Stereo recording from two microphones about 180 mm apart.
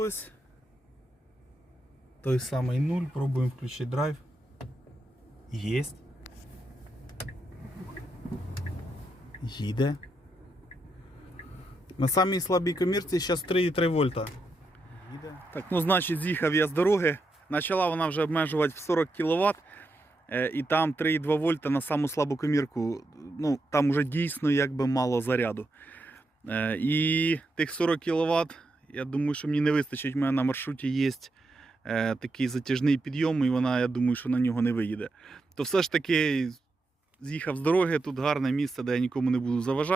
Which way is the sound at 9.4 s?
25° left (ahead or behind).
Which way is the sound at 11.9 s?
25° left (ahead or behind).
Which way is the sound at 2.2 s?
5° left (ahead or behind).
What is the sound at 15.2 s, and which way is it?
Speech, 10° left (ahead or behind).